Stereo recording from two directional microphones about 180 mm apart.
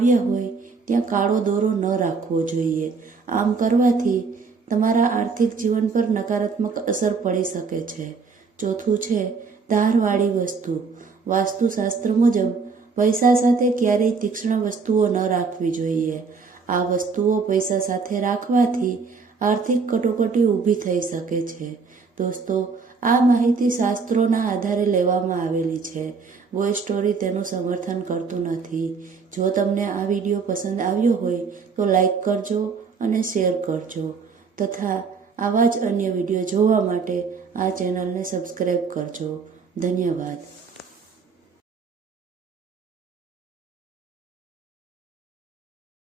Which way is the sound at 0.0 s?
45° right (ahead or behind).